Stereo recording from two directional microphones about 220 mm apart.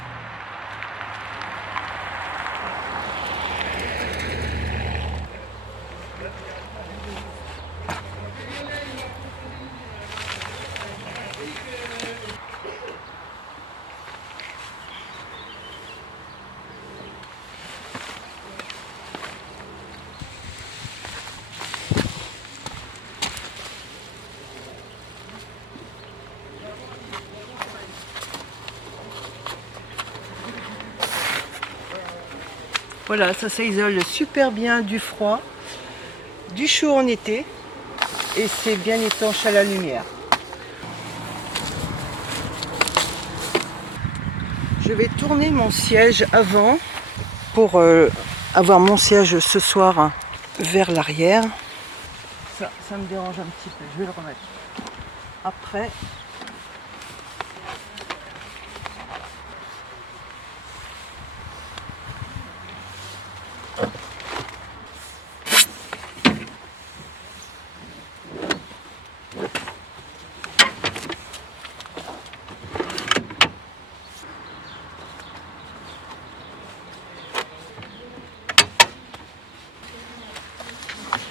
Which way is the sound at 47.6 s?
10° right (ahead or behind).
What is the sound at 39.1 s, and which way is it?
Speech, 20° right (ahead or behind).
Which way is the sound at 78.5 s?
5° left (ahead or behind).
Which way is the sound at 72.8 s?
5° left (ahead or behind).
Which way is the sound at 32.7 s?
5° right (ahead or behind).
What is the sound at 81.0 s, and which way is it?
Insect, 20° left (ahead or behind).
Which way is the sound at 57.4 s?
Centre (ahead or behind).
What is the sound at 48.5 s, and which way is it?
Speech, 20° right (ahead or behind).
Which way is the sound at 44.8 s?
15° right (ahead or behind).